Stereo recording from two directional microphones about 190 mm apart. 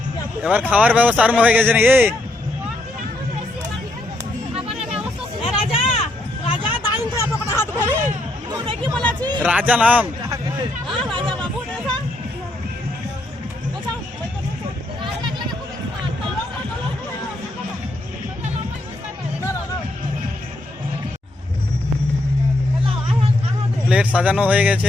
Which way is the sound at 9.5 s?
10° right (ahead or behind).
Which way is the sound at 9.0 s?
5° left (ahead or behind).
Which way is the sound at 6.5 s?
25° left (ahead or behind).